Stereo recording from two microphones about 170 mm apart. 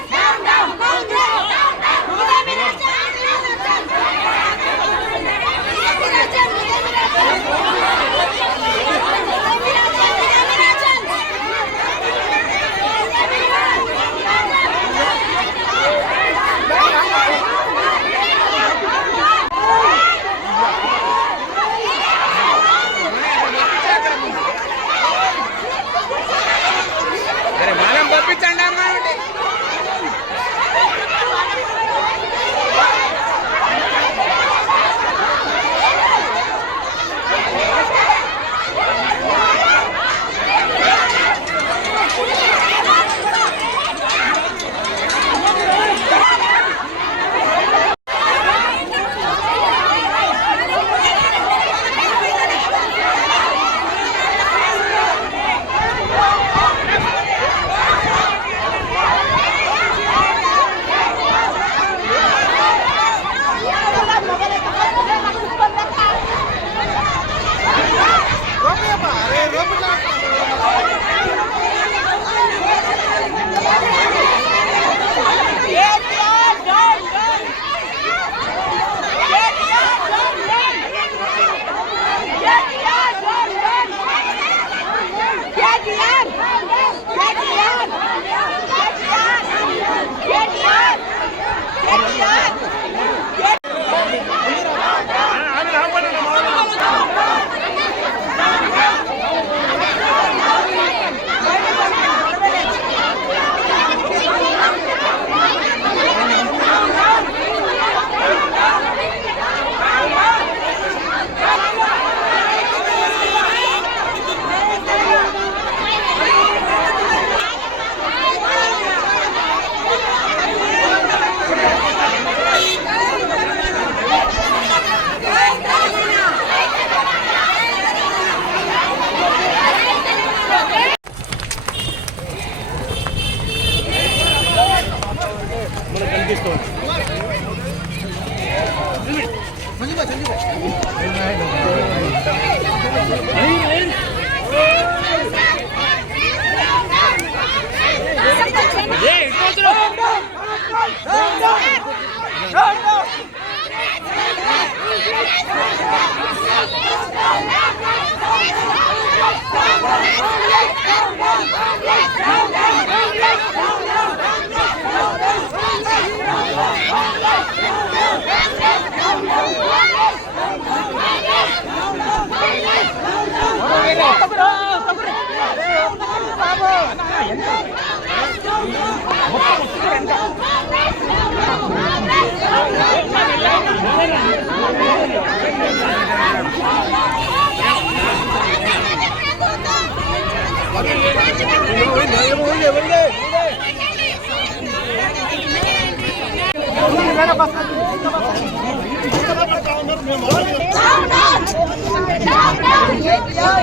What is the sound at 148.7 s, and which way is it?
Chatter, 50° left (ahead or behind).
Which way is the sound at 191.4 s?
65° left (ahead or behind).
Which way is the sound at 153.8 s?
65° left (ahead or behind).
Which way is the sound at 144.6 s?
80° left.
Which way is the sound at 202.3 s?
5° left (ahead or behind).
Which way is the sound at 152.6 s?
5° right (ahead or behind).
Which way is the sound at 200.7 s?
15° left (ahead or behind).